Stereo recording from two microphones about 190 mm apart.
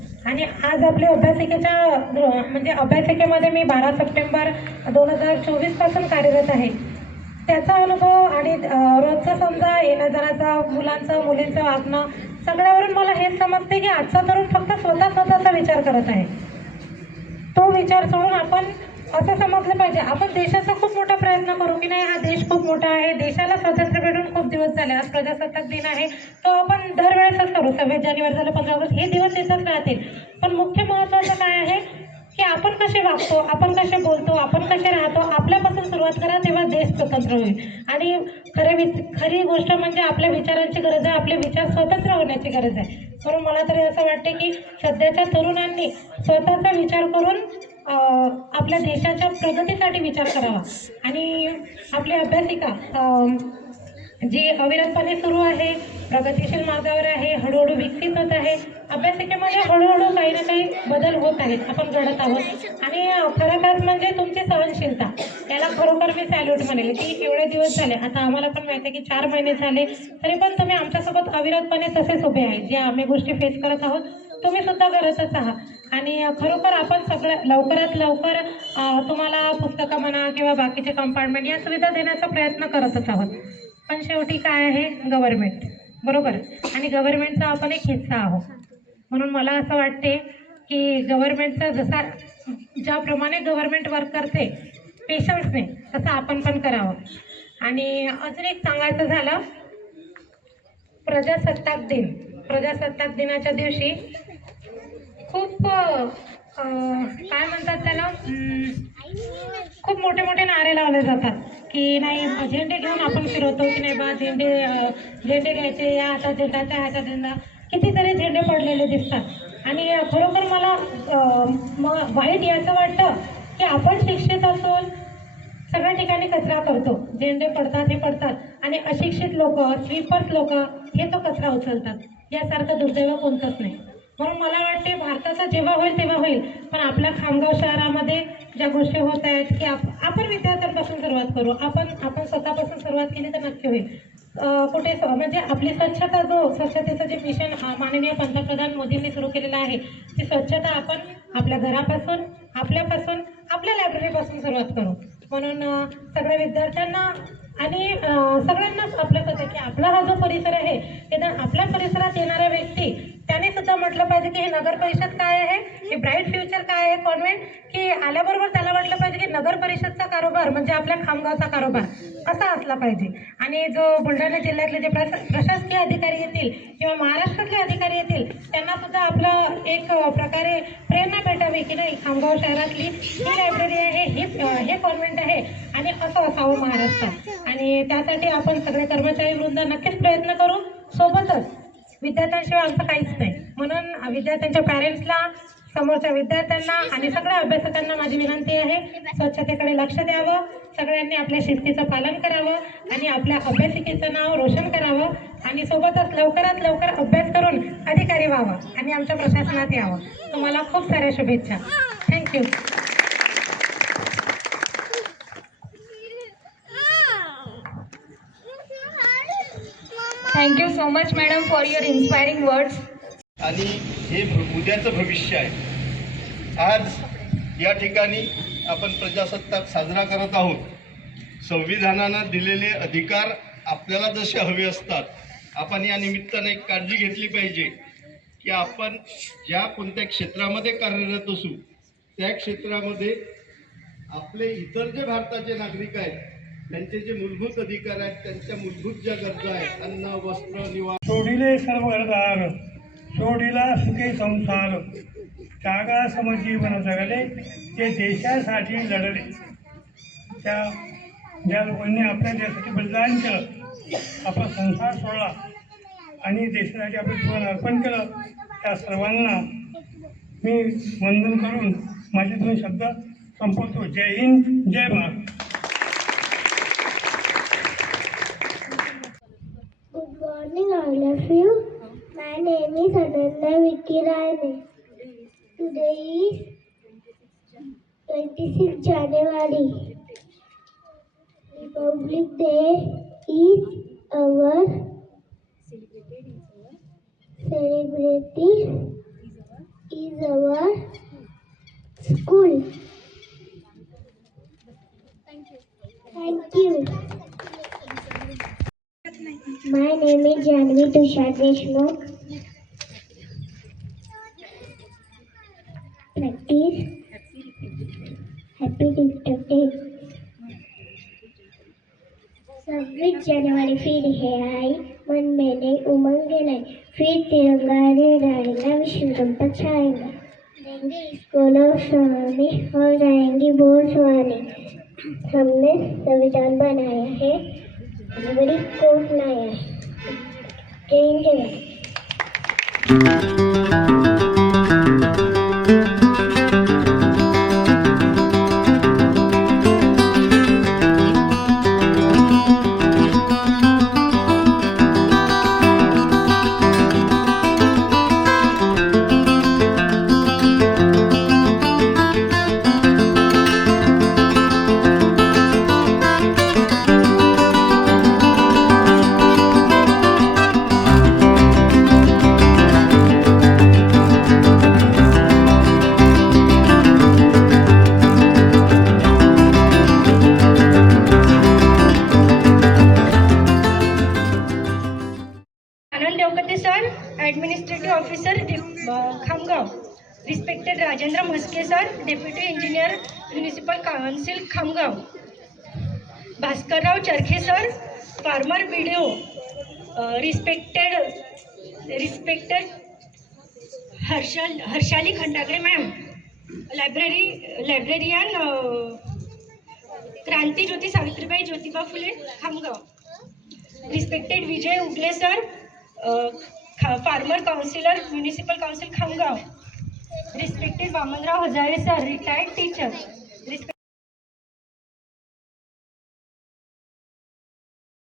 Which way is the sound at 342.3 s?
75° left (ahead or behind).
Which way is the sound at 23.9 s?
45° left (ahead or behind).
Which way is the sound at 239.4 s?
15° left (ahead or behind).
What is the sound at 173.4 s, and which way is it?
A man's voice, 40° left (ahead or behind).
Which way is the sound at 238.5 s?
40° left (ahead or behind).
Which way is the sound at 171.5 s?
45° left (ahead or behind).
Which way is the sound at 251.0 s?
50° left (ahead or behind).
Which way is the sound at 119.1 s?
35° left (ahead or behind).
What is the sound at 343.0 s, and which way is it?
Music, centre (ahead or behind).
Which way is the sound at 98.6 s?
45° left (ahead or behind).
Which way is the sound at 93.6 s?
40° left (ahead or behind).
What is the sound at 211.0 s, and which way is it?
Speech, 50° left (ahead or behind).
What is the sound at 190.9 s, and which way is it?
A woman's voice, 25° left (ahead or behind).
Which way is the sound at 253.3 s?
55° left (ahead or behind).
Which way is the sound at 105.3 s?
55° left (ahead or behind).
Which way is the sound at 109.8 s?
45° left (ahead or behind).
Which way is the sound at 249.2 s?
40° right (ahead or behind).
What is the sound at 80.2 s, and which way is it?
A woman's voice, 45° left (ahead or behind).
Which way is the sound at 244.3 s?
55° right (ahead or behind).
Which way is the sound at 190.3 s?
30° left (ahead or behind).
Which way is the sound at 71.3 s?
35° left (ahead or behind).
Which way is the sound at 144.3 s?
30° left (ahead or behind).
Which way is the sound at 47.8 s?
35° left (ahead or behind).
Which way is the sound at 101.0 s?
50° left (ahead or behind).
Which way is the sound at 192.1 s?
15° left (ahead or behind).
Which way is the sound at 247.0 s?
55° right (ahead or behind).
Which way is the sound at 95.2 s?
40° left (ahead or behind).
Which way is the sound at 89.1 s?
45° left (ahead or behind).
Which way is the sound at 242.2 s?
35° right (ahead or behind).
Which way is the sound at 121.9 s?
30° left (ahead or behind).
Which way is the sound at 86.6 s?
35° left (ahead or behind).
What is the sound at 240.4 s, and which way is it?
A man's voice, 5° right (ahead or behind).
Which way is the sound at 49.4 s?
35° left (ahead or behind).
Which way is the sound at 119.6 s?
35° left (ahead or behind).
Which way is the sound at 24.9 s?
50° left (ahead or behind).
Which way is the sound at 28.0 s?
40° left (ahead or behind).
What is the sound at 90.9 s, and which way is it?
A woman's voice, 40° left (ahead or behind).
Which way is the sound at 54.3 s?
40° left (ahead or behind).